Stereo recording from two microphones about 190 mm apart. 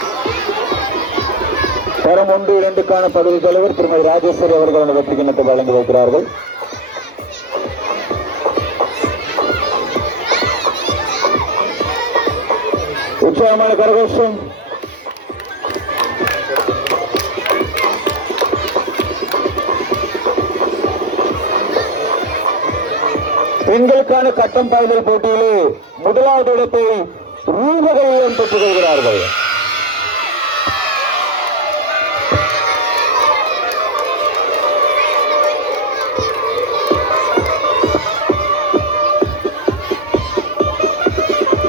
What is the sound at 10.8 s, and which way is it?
Children playing, 70° left (ahead or behind).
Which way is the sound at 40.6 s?
35° right (ahead or behind).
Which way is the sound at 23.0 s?
40° right (ahead or behind).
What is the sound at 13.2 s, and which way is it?
A man's voice, 40° right (ahead or behind).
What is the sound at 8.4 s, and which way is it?
Music, 35° right (ahead or behind).